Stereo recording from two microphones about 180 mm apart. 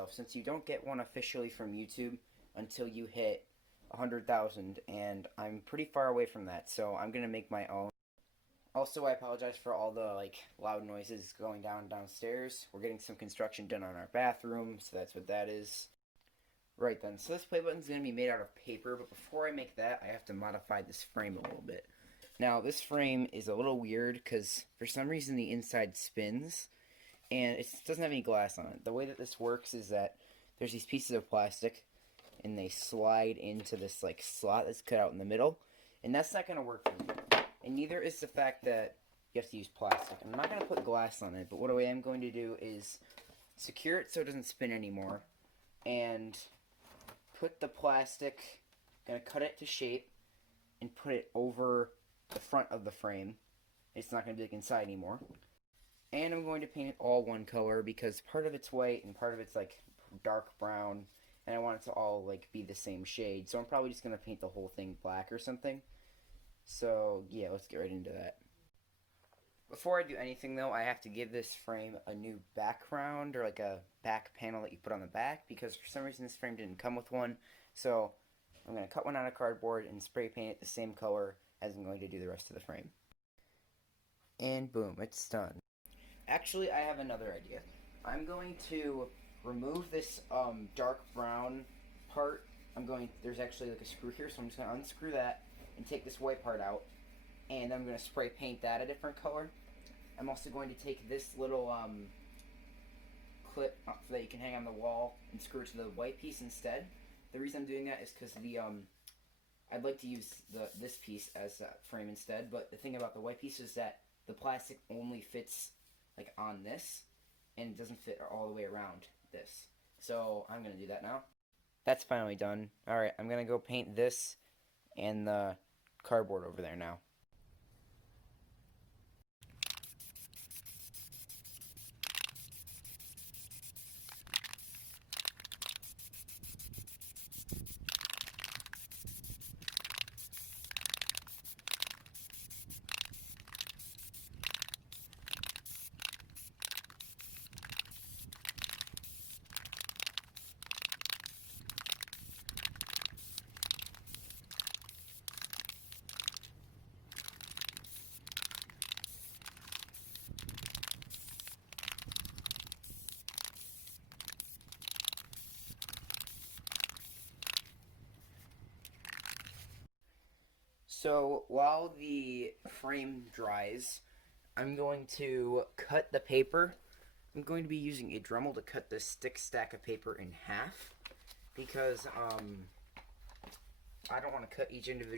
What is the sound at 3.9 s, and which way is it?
Speech, 15° right (ahead or behind).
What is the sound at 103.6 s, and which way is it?
Speech, 35° left (ahead or behind).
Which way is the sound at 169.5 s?
75° right (ahead or behind).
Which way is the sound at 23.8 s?
45° right (ahead or behind).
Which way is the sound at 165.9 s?
15° left (ahead or behind).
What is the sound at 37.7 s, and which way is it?
Speech, 55° right (ahead or behind).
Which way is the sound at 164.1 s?
20° left (ahead or behind).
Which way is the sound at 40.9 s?
45° right (ahead or behind).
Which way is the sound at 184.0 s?
70° right (ahead or behind).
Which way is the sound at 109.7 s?
35° left (ahead or behind).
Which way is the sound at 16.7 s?
15° right (ahead or behind).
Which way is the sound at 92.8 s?
25° left (ahead or behind).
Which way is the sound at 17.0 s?
35° right (ahead or behind).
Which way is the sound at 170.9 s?
30° right (ahead or behind).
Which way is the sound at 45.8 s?
45° right (ahead or behind).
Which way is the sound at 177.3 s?
75° right (ahead or behind).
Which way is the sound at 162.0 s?
25° left (ahead or behind).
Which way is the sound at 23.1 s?
35° right (ahead or behind).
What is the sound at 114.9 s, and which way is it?
Speech, 35° left (ahead or behind).